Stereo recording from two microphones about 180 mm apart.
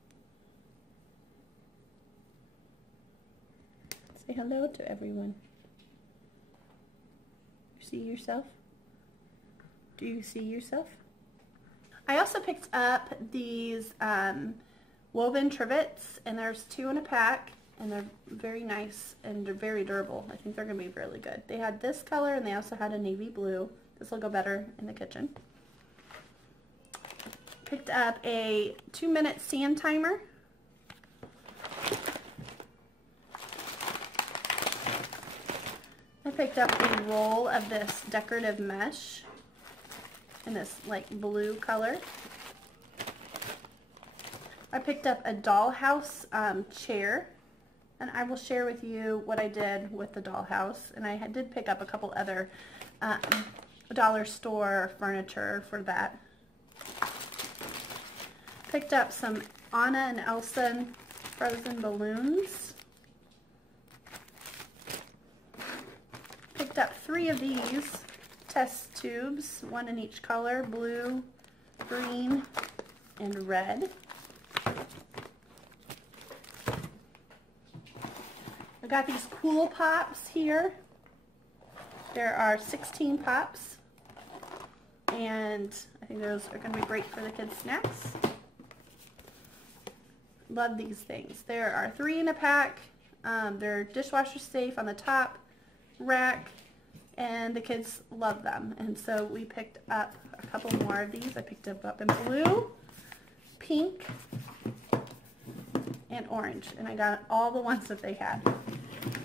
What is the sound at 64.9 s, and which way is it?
Crushing, 50° right (ahead or behind).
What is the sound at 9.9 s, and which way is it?
Speech, 45° left (ahead or behind).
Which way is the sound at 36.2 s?
10° left (ahead or behind).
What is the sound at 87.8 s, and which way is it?
Chopping, 40° left (ahead or behind).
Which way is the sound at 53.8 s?
Centre (ahead or behind).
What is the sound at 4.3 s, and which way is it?
Speech, 35° left (ahead or behind).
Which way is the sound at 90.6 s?
5° right (ahead or behind).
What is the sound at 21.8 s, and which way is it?
Speech, 5° right (ahead or behind).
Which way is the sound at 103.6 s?
Centre (ahead or behind).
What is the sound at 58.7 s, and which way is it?
Speech, 5° left (ahead or behind).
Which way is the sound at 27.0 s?
30° left (ahead or behind).